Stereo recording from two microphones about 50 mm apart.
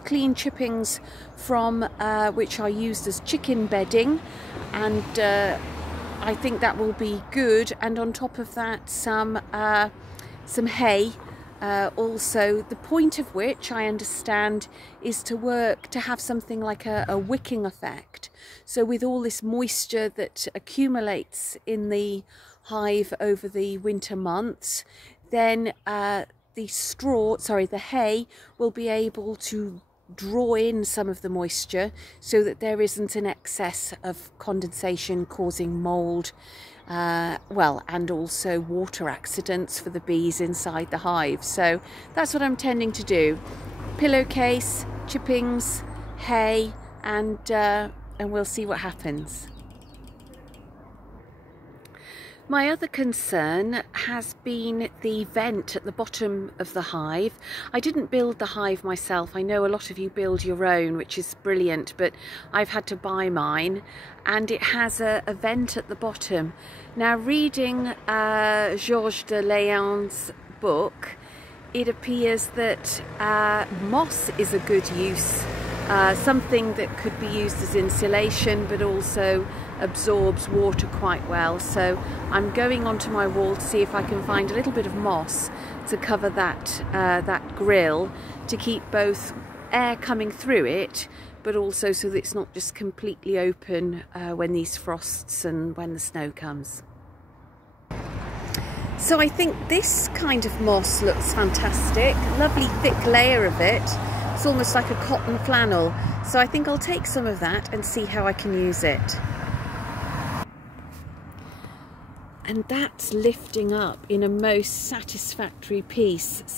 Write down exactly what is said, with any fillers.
Clean chippings from uh, which are used as chicken bedding, and uh, I think that will be good. And on top of that, some uh, some hay uh, also, the point of which I understand is to work to have something like a, a wicking effect. So with all this moisture that accumulates in the hive over the winter months, then uh, the straw, sorry, the hay will be able to draw in some of the moisture so that there isn't an excess of condensation causing mould, uh, well, and also water accidents for the bees inside the hive. So that's what I'm tending to do. Pillowcase, chippings, hay, and, uh, and we'll see what happens. My other concern has been the vent at the bottom of the hive. I didn't build the hive myself. I know a lot of you build your own, which is brilliant, but I've had to buy mine, and it has a, a vent at the bottom. Now, reading uh, Georges de Leon's book, it appears that uh, moss is a good use, uh, something that could be used as insulation, but also absorbs water quite well. So I'm going onto my wall to see if I can find a little bit of moss to cover that uh, that grill, to keep both air coming through it, but also so that it's not just completely open uh, when these frosts and when the snow comes. So I think this kind of moss looks fantastic. Lovely thick layer of it. It's almost like a cotton flannel. So I think I'll take some of that and see how I can use it. And that's lifting up in a most satisfactory piece.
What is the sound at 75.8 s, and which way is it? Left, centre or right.
Speech, centre.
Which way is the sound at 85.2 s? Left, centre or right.
Centre.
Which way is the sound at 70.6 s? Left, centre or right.
Right.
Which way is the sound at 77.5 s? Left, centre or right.
Centre.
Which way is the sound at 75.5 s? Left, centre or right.
Centre.